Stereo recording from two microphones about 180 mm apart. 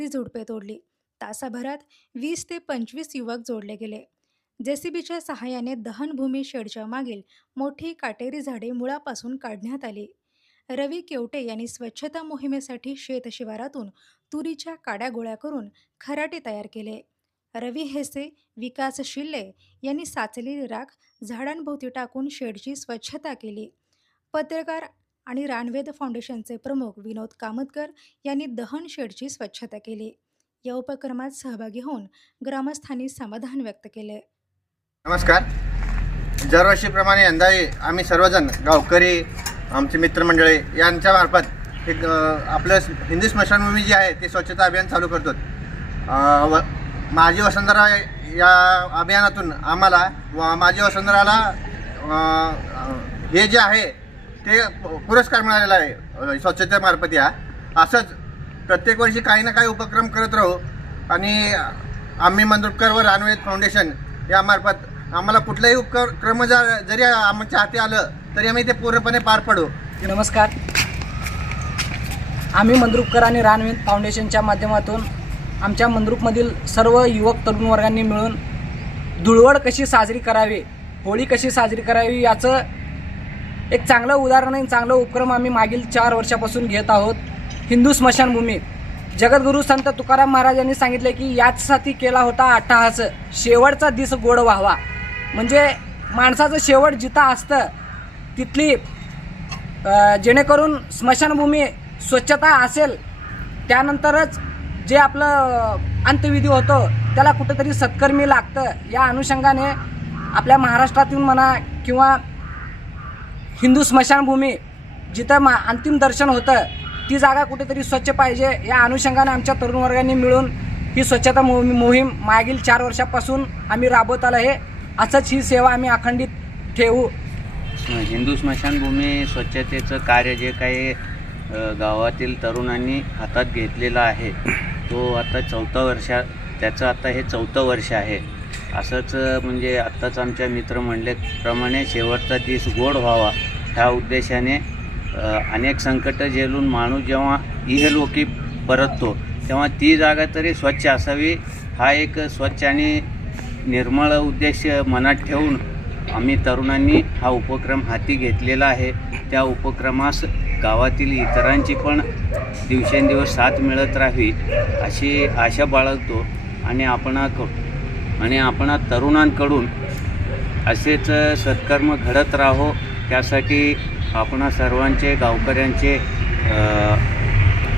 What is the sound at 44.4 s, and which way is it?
A man's voice, centre (ahead or behind).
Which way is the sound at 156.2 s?
5° right (ahead or behind).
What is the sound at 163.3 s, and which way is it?
Speech, 15° left (ahead or behind).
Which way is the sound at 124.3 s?
Centre (ahead or behind).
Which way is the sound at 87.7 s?
5° right (ahead or behind).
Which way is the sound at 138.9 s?
5° left (ahead or behind).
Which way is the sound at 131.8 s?
10° right (ahead or behind).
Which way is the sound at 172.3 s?
5° left (ahead or behind).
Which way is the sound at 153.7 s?
Centre (ahead or behind).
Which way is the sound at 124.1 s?
15° right (ahead or behind).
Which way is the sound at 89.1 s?
5° left (ahead or behind).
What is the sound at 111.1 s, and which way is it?
A man's voice, 5° right (ahead or behind).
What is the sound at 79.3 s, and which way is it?
A man's voice, 5° left (ahead or behind).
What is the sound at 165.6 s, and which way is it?
Speech, 10° left (ahead or behind).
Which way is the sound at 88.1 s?
5° left (ahead or behind).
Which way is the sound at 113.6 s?
Centre (ahead or behind).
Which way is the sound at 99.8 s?
10° right (ahead or behind).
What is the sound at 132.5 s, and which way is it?
A man's voice, 5° left (ahead or behind).